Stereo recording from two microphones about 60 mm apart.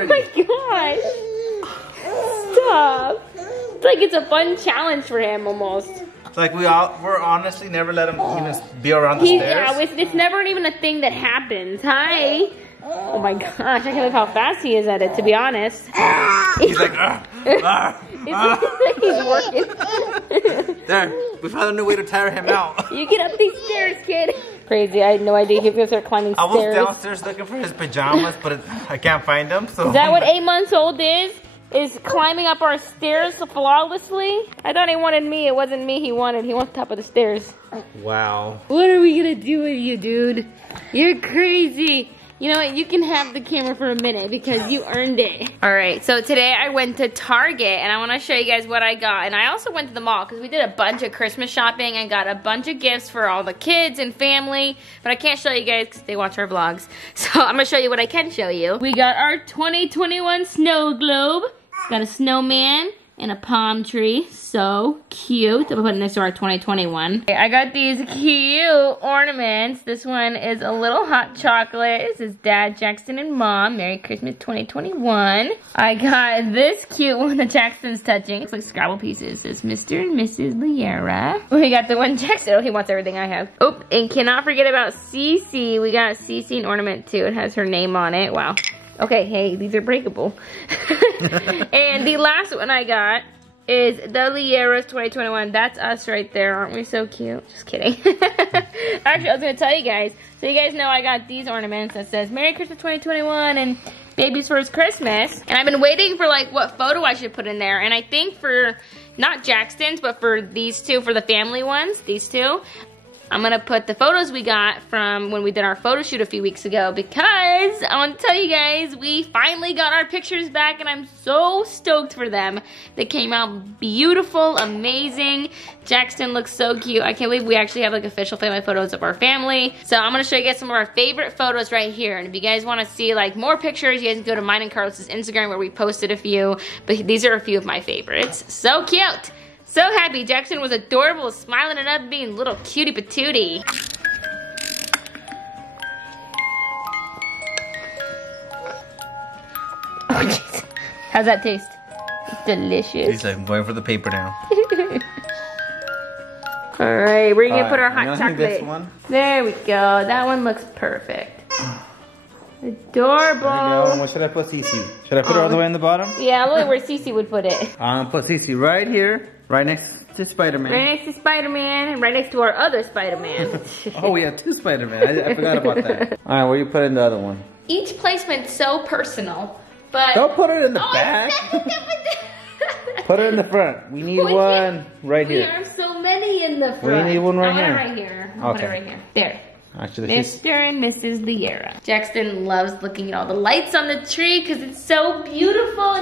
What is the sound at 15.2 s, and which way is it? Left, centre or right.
A woman's voice, centre.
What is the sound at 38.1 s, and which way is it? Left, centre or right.
A woman's voice, right.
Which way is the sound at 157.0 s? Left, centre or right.
Left.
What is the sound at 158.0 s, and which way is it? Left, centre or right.
Speech, right.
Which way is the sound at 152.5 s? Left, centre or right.
Right.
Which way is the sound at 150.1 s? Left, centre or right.
Right.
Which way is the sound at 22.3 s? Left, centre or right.
Right.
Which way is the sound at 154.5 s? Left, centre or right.
Right.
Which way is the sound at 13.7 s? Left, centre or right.
Right.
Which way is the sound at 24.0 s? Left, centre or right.
Left.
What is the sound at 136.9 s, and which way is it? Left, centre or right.
A woman's voice, centre.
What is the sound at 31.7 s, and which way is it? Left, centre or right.
A woman's voice, right.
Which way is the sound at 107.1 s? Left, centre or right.
Centre.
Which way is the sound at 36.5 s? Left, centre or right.
Left.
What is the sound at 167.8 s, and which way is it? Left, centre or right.
Speech, left.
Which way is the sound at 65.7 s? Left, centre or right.
Right.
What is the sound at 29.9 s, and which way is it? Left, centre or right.
A woman's voice, left.